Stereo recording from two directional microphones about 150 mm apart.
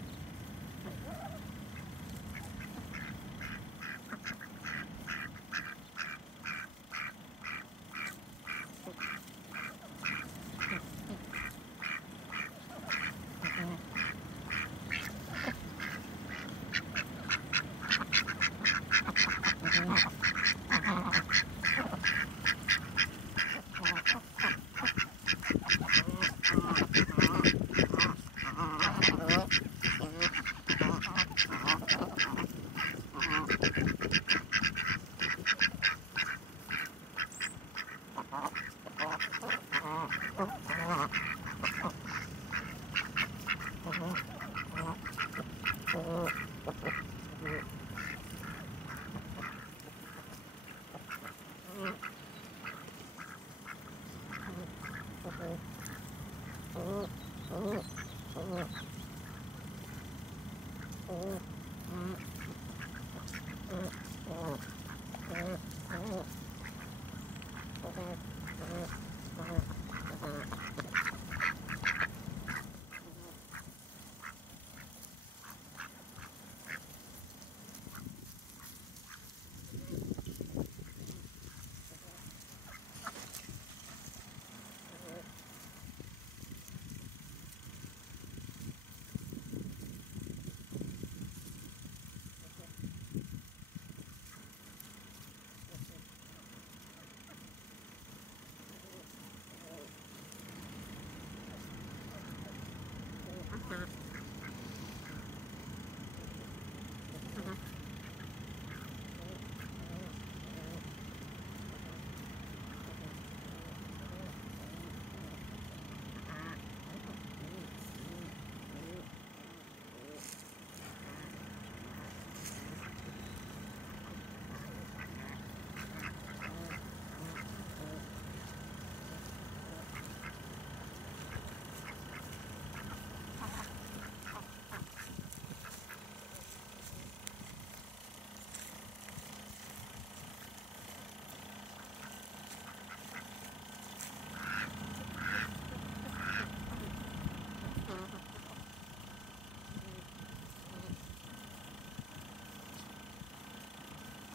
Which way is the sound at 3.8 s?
20° left (ahead or behind).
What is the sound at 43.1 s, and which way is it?
Duck, 10° left (ahead or behind).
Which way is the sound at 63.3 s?
5° left (ahead or behind).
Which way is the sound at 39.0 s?
20° left (ahead or behind).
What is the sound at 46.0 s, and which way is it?
Quack, 10° left (ahead or behind).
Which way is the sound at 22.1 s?
20° left (ahead or behind).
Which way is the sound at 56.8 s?
Centre (ahead or behind).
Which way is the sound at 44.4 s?
5° left (ahead or behind).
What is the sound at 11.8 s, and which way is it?
Duck, 15° left (ahead or behind).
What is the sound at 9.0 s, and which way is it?
Duck, 15° left (ahead or behind).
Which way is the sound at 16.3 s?
10° left (ahead or behind).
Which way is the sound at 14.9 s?
Centre (ahead or behind).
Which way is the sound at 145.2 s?
15° left (ahead or behind).